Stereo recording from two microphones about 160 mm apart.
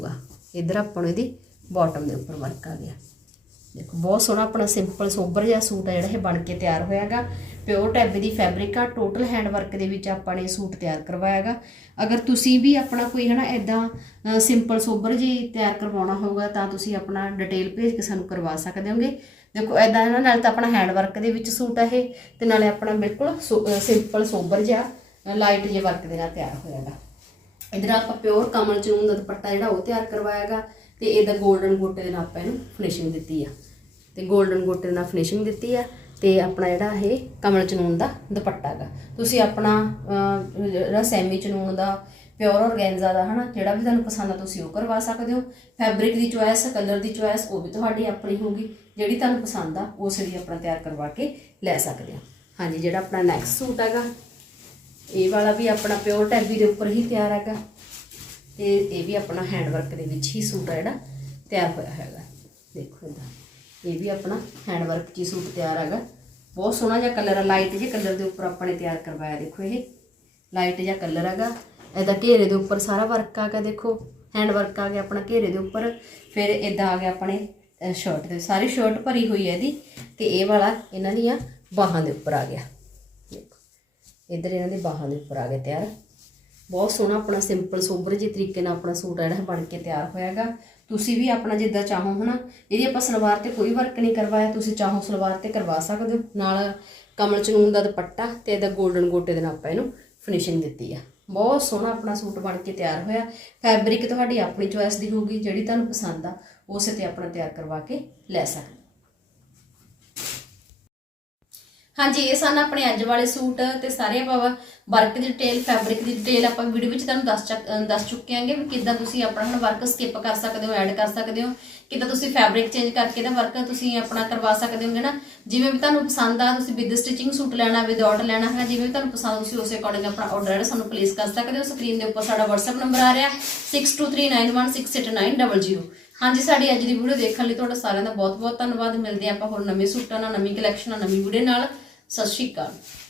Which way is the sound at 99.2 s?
20° right (ahead or behind).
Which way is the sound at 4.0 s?
40° right (ahead or behind).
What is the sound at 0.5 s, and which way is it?
A woman's voice, 5° left (ahead or behind).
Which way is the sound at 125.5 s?
5° right (ahead or behind).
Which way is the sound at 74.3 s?
20° right (ahead or behind).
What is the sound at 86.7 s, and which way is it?
Speech, 45° right (ahead or behind).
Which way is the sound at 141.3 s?
Centre (ahead or behind).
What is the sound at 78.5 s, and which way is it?
A woman's voice, 10° right (ahead or behind).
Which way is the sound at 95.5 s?
40° right (ahead or behind).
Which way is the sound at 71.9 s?
25° right (ahead or behind).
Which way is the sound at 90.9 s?
5° left (ahead or behind).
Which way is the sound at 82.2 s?
15° right (ahead or behind).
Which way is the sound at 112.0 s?
Centre (ahead or behind).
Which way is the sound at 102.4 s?
50° right (ahead or behind).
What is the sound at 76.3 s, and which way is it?
A woman's voice, 5° right (ahead or behind).